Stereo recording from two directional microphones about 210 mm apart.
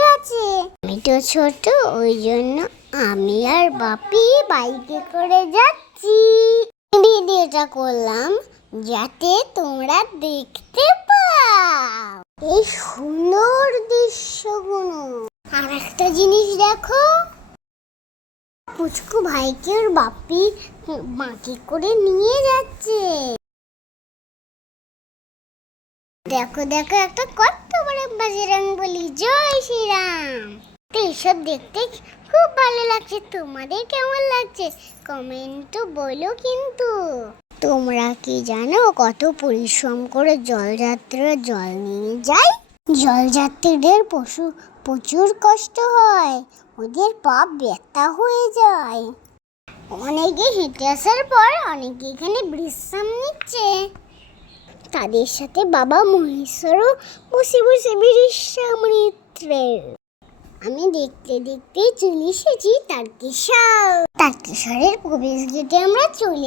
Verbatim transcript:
আছে। আমি তো ছোট, ওই জন্য আমি আর বাপি বাইকে করে যাচ্ছি। ভিডিওটা করলাম যাতে তোমরা দেখতে পাও এই সুন্দর দৃশ্যগুলো। আর একটা জিনিস দেখো, পুচকু ভাইকে ওর বাপি মাকে করে নিয়ে যাচ্ছে। দেখো দেখো একটা কত বড় বজরংবলী, জয় শ্রীরাম। তো এইসব দেখতে খুব ভালো লাগছে। তোমাদের কেমন লাগছে কমেন্ট বলো। কিন্তু তোমরা কি জানো কত পরিশ্রম করে জলযাত্রীরা জল নিয়ে যায়? জলযাত্রীদের পশু প্রচুর কষ্ট হয়, ওদের পা ব্যথা হয়ে যায়। অনেকে হেঁটে আসার পর অনেকে এখানে বিশ্রাম নিচ্ছে। তাদের সাথে বাবা মহেশ্বরও বসে বসে বিশ্রাম নিচ্ছে। আমি দেখতে দেখতে চলে এসেছি তারকেশ্বর। তারকেশ্বরের প্রবেশ গেটে আমরা চলে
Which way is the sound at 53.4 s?
25° left (ahead or behind).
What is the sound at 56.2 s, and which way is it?
A child's voice, 30° left (ahead or behind).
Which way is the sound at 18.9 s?
15° left (ahead or behind).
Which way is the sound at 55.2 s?
25° left (ahead or behind).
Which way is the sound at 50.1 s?
15° left (ahead or behind).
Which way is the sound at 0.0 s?
10° left (ahead or behind).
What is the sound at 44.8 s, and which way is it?
A child's voice, 40° left (ahead or behind).